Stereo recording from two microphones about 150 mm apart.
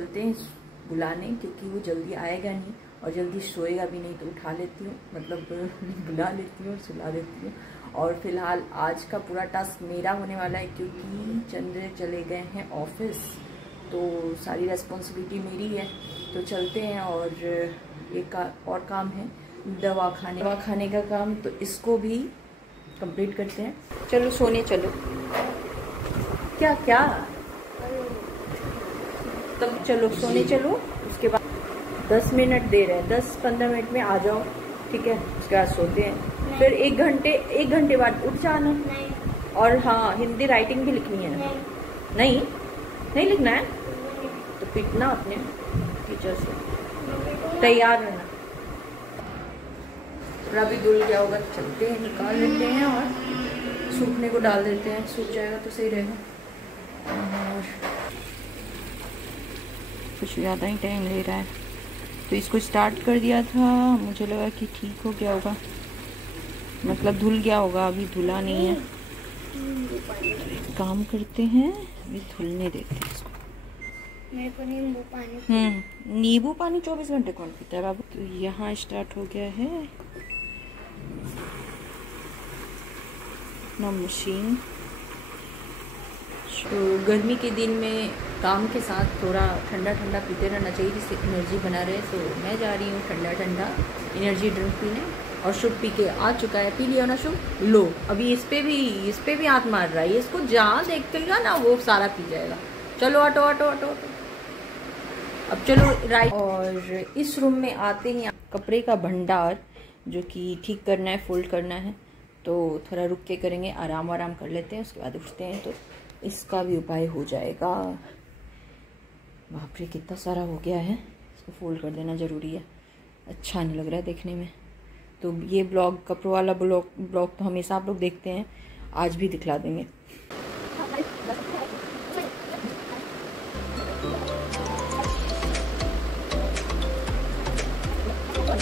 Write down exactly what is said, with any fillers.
बोलते हैं बुलाने, क्योंकि वो जल्दी आएगा नहीं और जल्दी सोएगा भी नहीं, तो उठा लेती हूँ, मतलब बुला लेती हूँ, सुला देती हूँ। और फिलहाल आज का पूरा टास्क मेरा होने वाला है, क्योंकि चंद्र चले गए हैं ऑफिस, तो सारी रेस्पॉन्सिबिलिटी मेरी है। तो चलते हैं। और एक और काम है दवा खाने दवा खाने का काम, तो इसको भी कंप्लीट करते हैं। चलो सोने चलो। क्या क्या तब चलो सोने चलो। उसके बाद दस मिनट दे रहे हैं, दस पंद्रह मिनट में आ जाओ, ठीक है। उसके बाद सोते हैं, फिर एक घंटे एक घंटे बाद उठ जाना। और हाँ, हिंदी राइटिंग भी लिखनी है। नहीं नहीं, नहीं लिखना है तो पिटना अपने टीचर से, तैयार रहना। रवि धुल गया होगा, चलते हैं, निकाल लेते हैं और सूखने को डाल देते हैं, सूख जाएगा तो सही रहेगा। और कुछ ज़्यादा ही टाइम ले रहा है, तो इसको स्टार्ट कर दिया था, मुझे लगा कि ठीक हो गया होगा, मतलब धुल गया होगा, अभी धुला नहीं है। काम करते हैं, अभी धुलने देते हैं इसको। मेरे को नींबू पानी हम्म नींबू पानी चौबीस घंटे कौन पीता है बाबू। तो यहाँ स्टार्ट हो गया है ना मशीन। तो गर्मी के दिन में काम के साथ थोड़ा ठंडा ठंडा पीते रहना चाहिए, जिससे एनर्जी बना रहे। तो मैं जा रही हूँ ठंडा ठंडा एनर्जी ड्रिंक पीने, और शुभ पी के आ चुका है। पी लिया ना शुभ? लो, अभी इस पे भी इस पे भी हाथ मार रहा है, इसको जहाँ देखतेगा ना वो सारा पी जाएगा। चलो ऑटो ऑटो ऑटो ऑटो अब चलो राइट। और इस रूम में आते ही कपड़े का भंडार जो कि ठीक करना है, फोल्ड करना है, तो थोड़ा रुक के करेंगे, आराम आराम कर लेते हैं, उसके बाद उठते हैं तो इसका भी उपाय हो जाएगा। बाप रे कितना सारा हो गया है, इसको फोल्ड कर देना ज़रूरी है, अच्छा नहीं लग रहा है देखने में। तो ये ब्लॉग, कपड़ों वाला ब्लॉग ब्लॉग तो हमेशा आप लोग देखते हैं, आज भी दिखला देंगे।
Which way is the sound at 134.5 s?
Centre (ahead or behind).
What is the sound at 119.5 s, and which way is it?
Speech, 10° left (ahead or behind).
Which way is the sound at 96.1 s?
30° left (ahead or behind).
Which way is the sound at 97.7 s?
10° left (ahead or behind).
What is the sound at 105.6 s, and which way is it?
A woman's voice, 10° left (ahead or behind).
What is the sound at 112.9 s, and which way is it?
A woman's voice, centre (ahead or behind).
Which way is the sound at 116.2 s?
15° left (ahead or behind).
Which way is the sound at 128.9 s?
15° left (ahead or behind).